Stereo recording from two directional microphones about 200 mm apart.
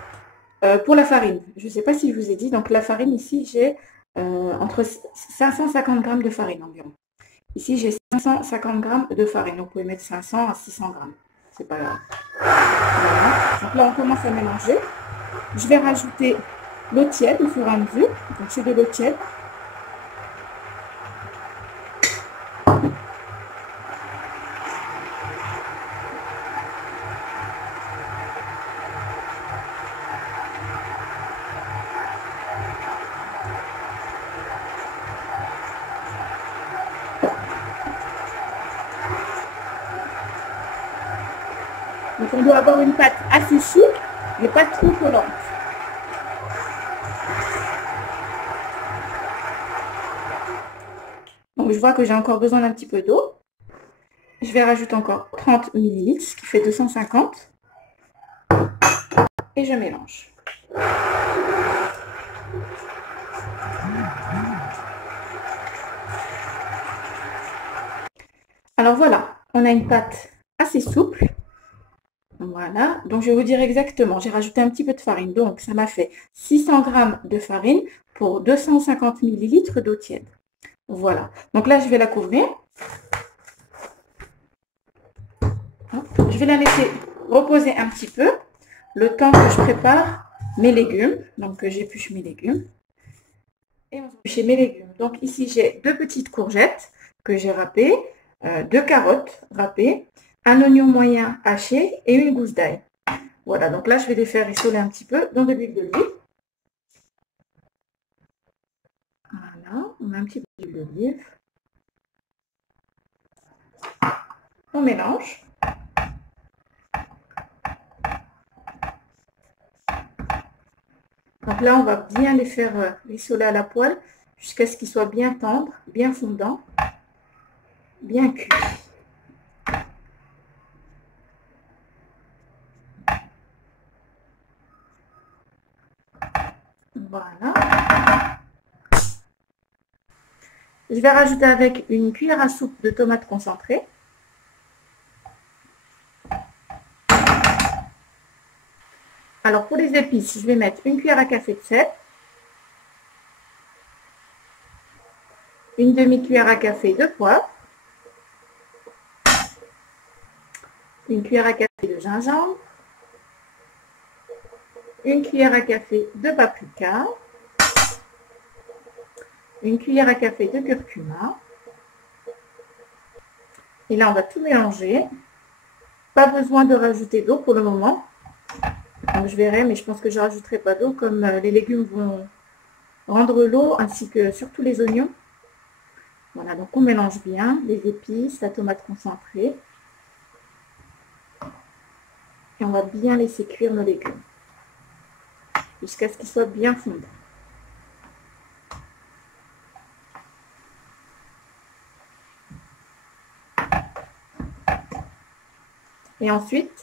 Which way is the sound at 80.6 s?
60° left (ahead or behind).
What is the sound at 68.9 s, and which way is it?
A woman's voice, 55° left (ahead or behind).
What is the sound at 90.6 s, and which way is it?
Speech, 55° left (ahead or behind).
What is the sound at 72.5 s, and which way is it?
Speech, 55° left (ahead or behind).